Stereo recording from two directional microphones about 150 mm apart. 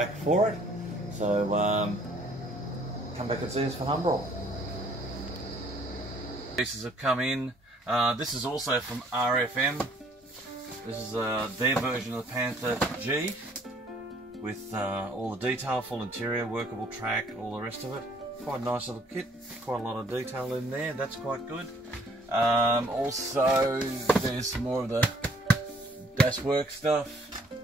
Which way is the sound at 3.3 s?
40° right (ahead or behind).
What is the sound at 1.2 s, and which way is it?
Mantra, 50° right (ahead or behind).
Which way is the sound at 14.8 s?
10° right (ahead or behind).